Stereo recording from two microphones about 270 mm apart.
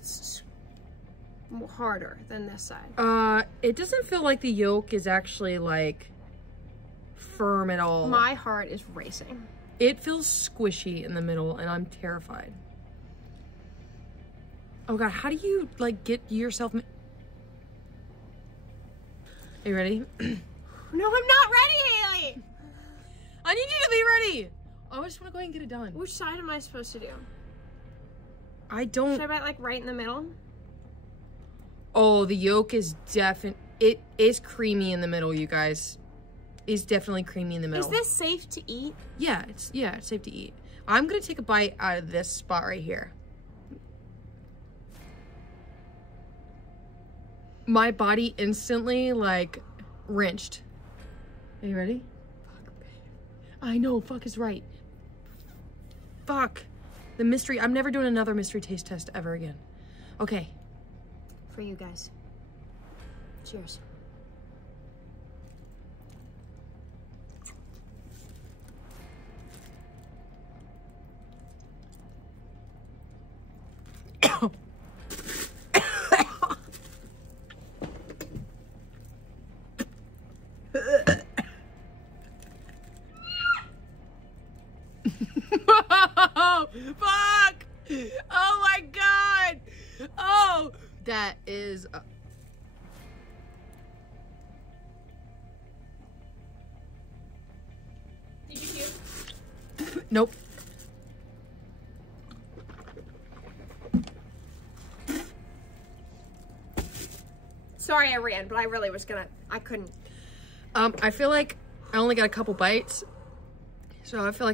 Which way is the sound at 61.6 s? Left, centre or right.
Centre.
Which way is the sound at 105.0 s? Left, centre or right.
Centre.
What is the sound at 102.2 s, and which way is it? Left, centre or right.
Chewing, centre.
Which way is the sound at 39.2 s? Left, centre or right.
Centre.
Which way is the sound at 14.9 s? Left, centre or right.
Centre.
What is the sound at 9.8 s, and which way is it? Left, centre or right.
A woman's voice, centre.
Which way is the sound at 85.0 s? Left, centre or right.
Centre.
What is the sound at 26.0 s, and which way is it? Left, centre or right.
Speech, centre.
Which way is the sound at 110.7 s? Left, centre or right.
Centre.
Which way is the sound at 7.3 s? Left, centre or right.
Centre.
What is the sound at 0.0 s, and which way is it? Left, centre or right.
Music, centre.